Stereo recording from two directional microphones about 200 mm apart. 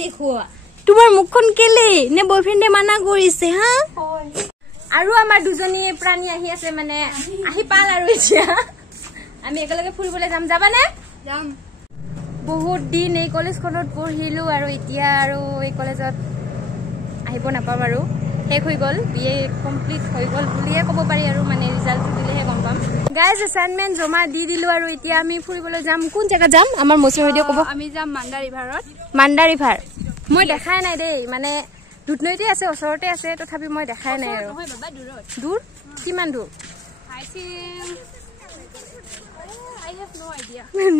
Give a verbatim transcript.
তোমাৰ মুখখন কেলে নে বয়ফ্ৰেণ্ডে মানা কৰিছে হা আৰু আমাৰ দুজনী প্ৰাণী আহি আছে মানে আহি পাল আৰু এতিয়া আমি একেলগে ফুৰিবলৈ যাম যাবানে যাম বহুত দিন এই কলেজখনত পঢ়িলো আৰু এতিয়া আৰু এই কলেজত আহিব নাপাম আৰু শেষ হৈ গল বিএ কমপ্লিট হৈ গল বুলিয়ে ক'ব পাৰি আৰু মানে ৰিজাল্টটো দিলেহে গম পাম গাইজ এছাইনমেন্ট জমা দি দিলো আৰু এতিয়া আমি ফুৰিবলৈ যাম কোন জায়গা যাম আমাৰ মৌচুমী ভিডিঅ ক'ব আমি যাম মাণ্ডা ৰিভাৰত মাণ্ডা ৰিভাৰ মই দেখাই নাই দেই মানে দুধনৈতে আছে ওচৰতে আছে তথাপি মই দেখাই নাই আৰু দূৰ কিমান দূৰ আই think I have no idea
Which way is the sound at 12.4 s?
20° right (ahead or behind).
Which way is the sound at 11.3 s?
30° right (ahead or behind).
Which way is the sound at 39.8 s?
20° left (ahead or behind).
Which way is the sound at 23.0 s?
15° right (ahead or behind).